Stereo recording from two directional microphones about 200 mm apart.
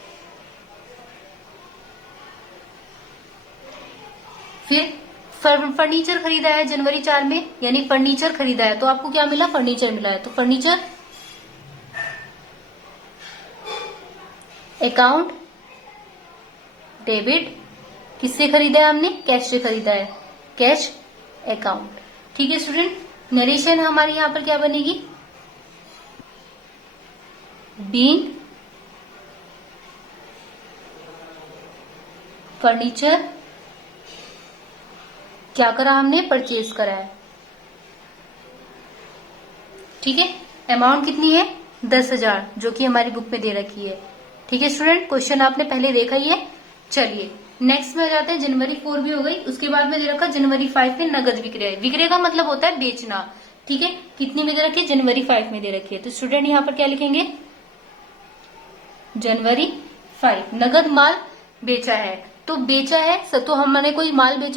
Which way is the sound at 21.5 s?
20° right (ahead or behind).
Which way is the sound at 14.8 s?
20° right (ahead or behind).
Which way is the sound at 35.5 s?
20° right (ahead or behind).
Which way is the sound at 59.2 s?
30° right (ahead or behind).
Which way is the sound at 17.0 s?
20° right (ahead or behind).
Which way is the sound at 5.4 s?
15° right (ahead or behind).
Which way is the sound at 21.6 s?
20° right (ahead or behind).